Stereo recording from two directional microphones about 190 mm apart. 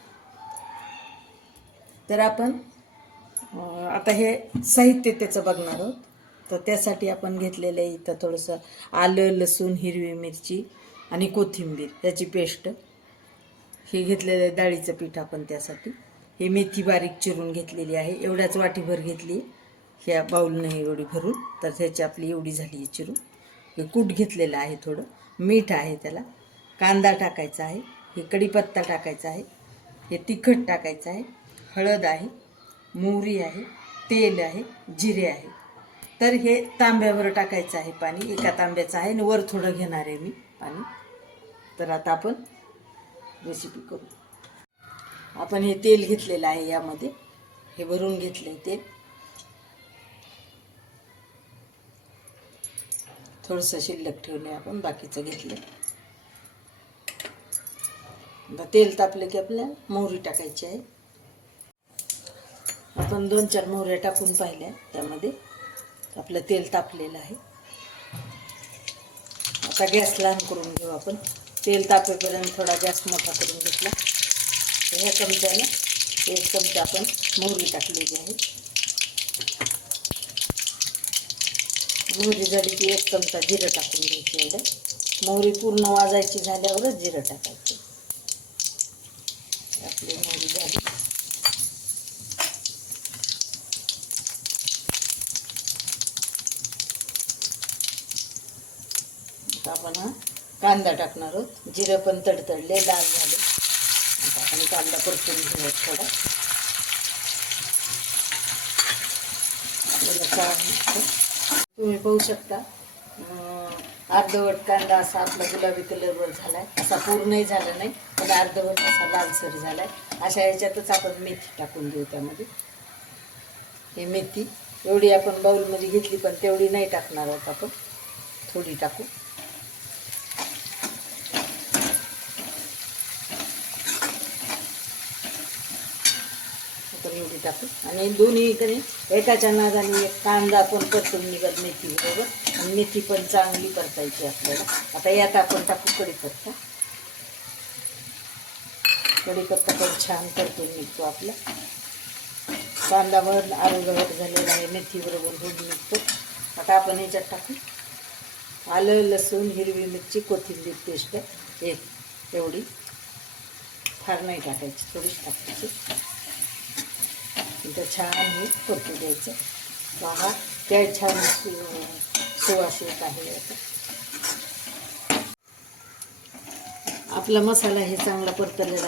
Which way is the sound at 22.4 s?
55° right (ahead or behind).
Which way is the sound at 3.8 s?
60° right (ahead or behind).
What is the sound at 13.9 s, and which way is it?
A woman's voice, 55° right (ahead or behind).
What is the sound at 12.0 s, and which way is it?
Speech, 50° right (ahead or behind).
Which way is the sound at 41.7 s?
60° right (ahead or behind).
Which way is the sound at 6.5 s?
45° right (ahead or behind).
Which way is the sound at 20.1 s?
55° right (ahead or behind).